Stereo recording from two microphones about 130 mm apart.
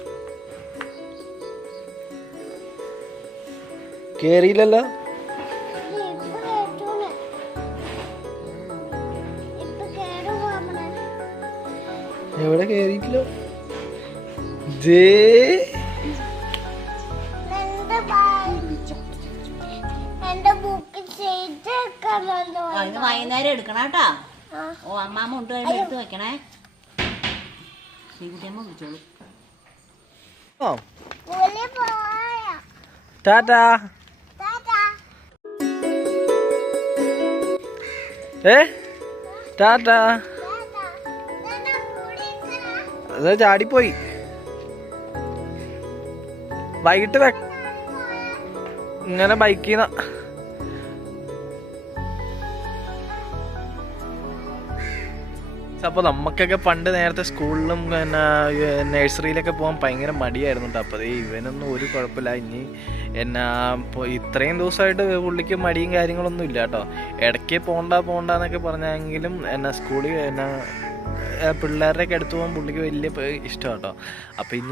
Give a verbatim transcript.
കേറിയില്ലല്ലോ. എവിടെ കേറിയിട്ടില്ലോ. വൈകുന്നേരം എടുക്കണം കേട്ടോ. ഓ അമ്മാമ്മ ഉണ്ട് എടുത്ത് വെക്കണേ. ശ്രീകുട്ടിയമ്മ വിളിച്ചോളൂ. ടാറ്റാ. ഏ ടാറ്റാ. അത് ചാടിപ്പോയി. വൈകിട്ട് വെ ഇങ്ങനെ ബൈക്കിന്ന് അപ്പോൾ നമുക്കൊക്കെ പണ്ട് നേരത്തെ സ്കൂളിലും പിന്നെ നഴ്സറിയിലൊക്കെ പോകാൻ ഭയങ്കര മടിയായിരുന്നു കേട്ടോ. അപ്പോൾ ഇവനൊന്നും ഒരു കുഴപ്പമില്ല. ഇനി എന്നാ ഇപ്പോൾ ഇത്രയും ദിവസമായിട്ട് പുള്ളിക്ക് മടിയും കാര്യങ്ങളൊന്നും ഇല്ല കേട്ടോ. ഇടയ്ക്ക് പോകണ്ട പോകണ്ടെന്നൊക്കെ പറഞ്ഞെങ്കിലും എന്നാ സ്കൂളിൽ എന്നാ പിള്ളേരുടെയൊക്കെ അടുത്ത് പോകാൻ പുള്ളിക്ക് വലിയ ഇഷ്ടമാണ് കേട്ടോ. അപ്പോൾ ഇനി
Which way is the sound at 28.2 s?
35° right (ahead or behind).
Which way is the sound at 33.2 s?
15° left (ahead or behind).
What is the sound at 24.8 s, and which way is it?
Speech, 35° right (ahead or behind).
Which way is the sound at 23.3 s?
35° right (ahead or behind).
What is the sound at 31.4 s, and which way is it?
A child's voice, 45° left (ahead or behind).